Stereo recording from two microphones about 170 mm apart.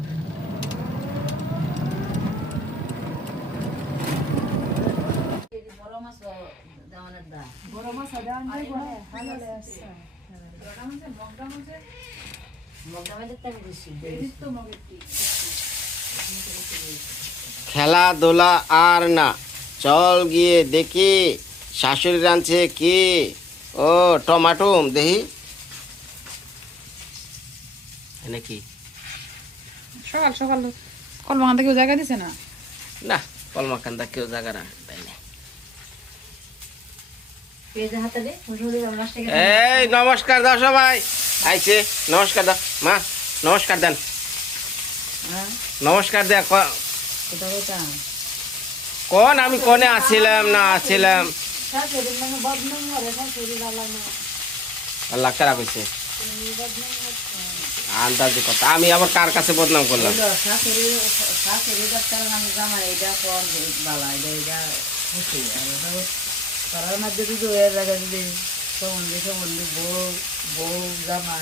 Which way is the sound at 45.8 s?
Centre (ahead or behind).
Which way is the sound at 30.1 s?
80° right.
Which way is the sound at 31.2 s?
35° right (ahead or behind).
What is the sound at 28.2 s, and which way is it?
Speech, 5° right (ahead or behind).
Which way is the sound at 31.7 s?
60° right (ahead or behind).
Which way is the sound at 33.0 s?
5° left (ahead or behind).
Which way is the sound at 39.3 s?
5° right (ahead or behind).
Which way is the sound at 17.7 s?
Centre (ahead or behind).